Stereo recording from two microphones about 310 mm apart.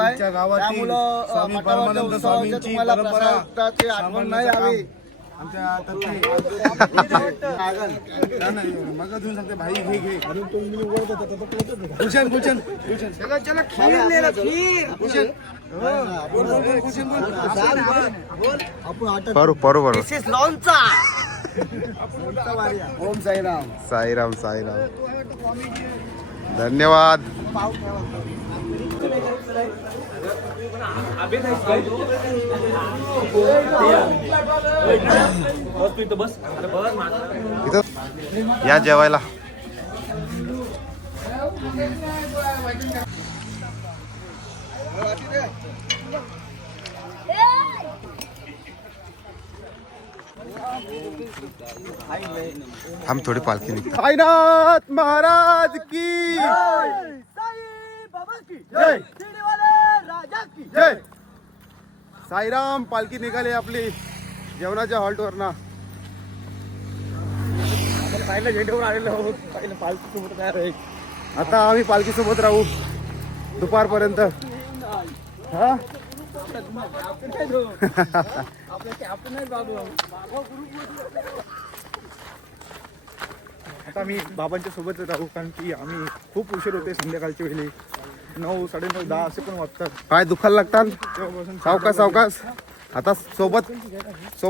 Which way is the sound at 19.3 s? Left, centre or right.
Centre.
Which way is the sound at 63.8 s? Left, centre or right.
Right.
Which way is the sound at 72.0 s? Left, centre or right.
Right.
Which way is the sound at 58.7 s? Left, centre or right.
Centre.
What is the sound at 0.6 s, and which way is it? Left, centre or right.
Speech, centre.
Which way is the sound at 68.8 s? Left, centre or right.
Centre.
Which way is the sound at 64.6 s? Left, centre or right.
Centre.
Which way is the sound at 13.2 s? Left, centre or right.
Centre.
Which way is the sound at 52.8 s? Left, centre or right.
Centre.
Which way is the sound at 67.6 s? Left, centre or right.
Right.